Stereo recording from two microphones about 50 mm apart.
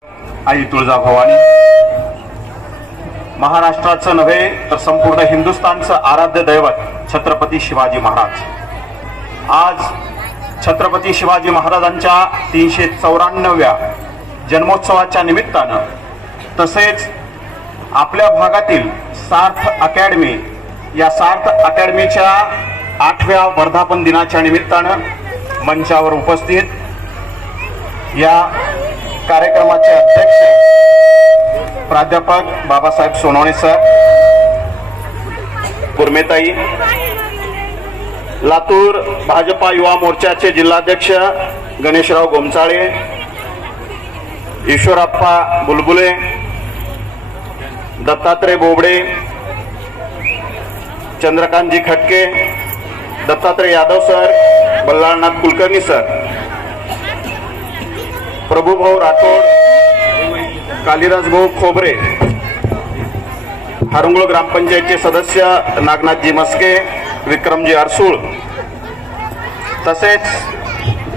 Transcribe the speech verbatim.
आई तुळजाभवानी महाराष्ट्राचं नव्हे तर संपूर्ण हिंदुस्थानचं आराध्य दैवत छत्रपती शिवाजी महाराज. आज छत्रपती शिवाजी महाराजांच्या तीनशे चौऱ्याण्णव्या जन्मोत्सवाच्या निमित्तानं तसेच आपल्या भागातील सार्थ अकॅडमी या सार्थ अकॅडमीच्या आठव्या वर्धापन दिनाच्या निमित्तानं मंचावर उपस्थित या कार्यक्रमाचे अध्यक्ष प्राध्यापक बाबासाहेब सोनवणे सर, कुर्मेताई, लातूर भाजपा युवा मोर्चाचे जिल्हाध्यक्ष गणेशराव गोमचाळे, ईश्वरप्पा बुलबुले, दत्तात्रय बोबडे, चंद्रकांतजी खटके, दत्तात्रय यादव सर, बल्लाळनाथ कुलकर्णी सर, प्रभुभाऊ राठोड, कालिदासभाऊ खोबरे, हारुंगळ ग्रामपंचायतचे सदस्य नागनाथजी मस्के, विक्रमजी अरसूळ, तसेच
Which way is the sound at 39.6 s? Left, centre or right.
Left.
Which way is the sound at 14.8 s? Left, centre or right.
Centre.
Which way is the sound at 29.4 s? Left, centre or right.
Right.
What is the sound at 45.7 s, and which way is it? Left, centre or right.
Speech, centre.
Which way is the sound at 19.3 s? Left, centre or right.
Centre.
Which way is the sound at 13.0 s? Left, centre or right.
Centre.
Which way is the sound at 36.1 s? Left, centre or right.
Centre.